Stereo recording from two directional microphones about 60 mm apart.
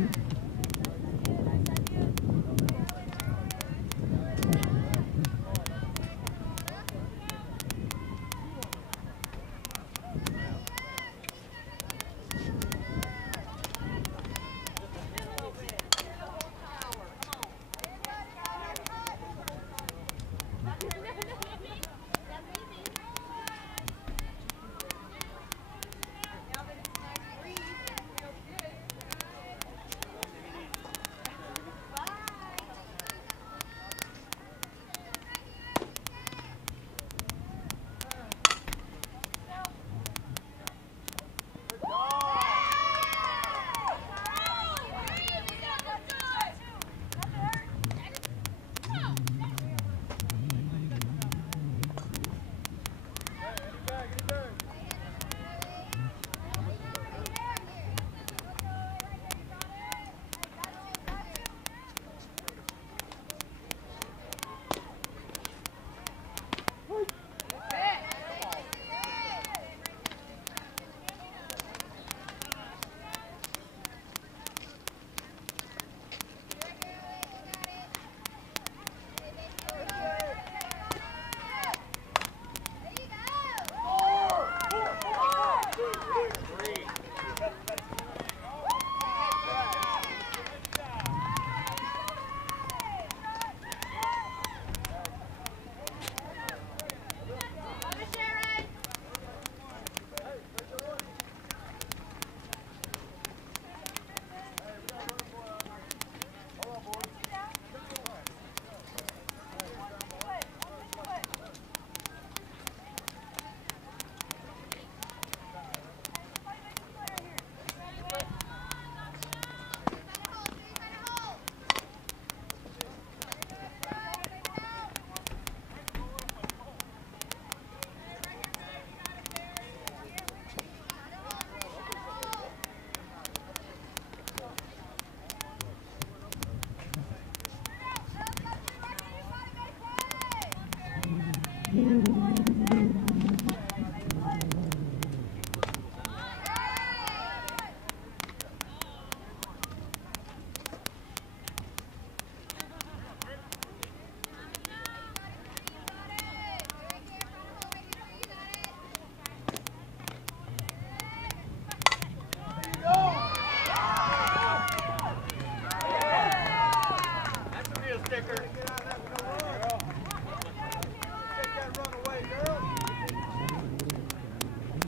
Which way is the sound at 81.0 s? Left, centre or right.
Right.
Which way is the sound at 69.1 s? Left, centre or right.
Right.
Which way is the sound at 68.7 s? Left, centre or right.
Right.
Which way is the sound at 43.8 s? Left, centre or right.
Right.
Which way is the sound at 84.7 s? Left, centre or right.
Right.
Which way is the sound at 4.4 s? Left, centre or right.
Centre.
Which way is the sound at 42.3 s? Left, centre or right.
Right.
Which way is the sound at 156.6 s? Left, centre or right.
Centre.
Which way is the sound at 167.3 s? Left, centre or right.
Centre.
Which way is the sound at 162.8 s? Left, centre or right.
Right.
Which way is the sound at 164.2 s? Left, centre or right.
Right.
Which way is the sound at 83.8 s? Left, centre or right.
Right.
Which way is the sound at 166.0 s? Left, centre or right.
Left.